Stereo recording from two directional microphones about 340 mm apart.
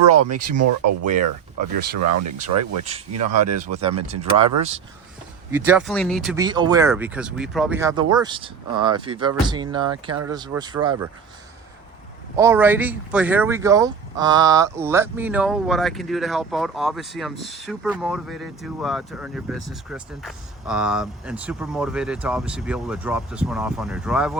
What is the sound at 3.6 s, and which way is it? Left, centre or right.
Speech, centre.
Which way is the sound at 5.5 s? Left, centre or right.
Centre.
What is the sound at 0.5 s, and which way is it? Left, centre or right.
Speech, right.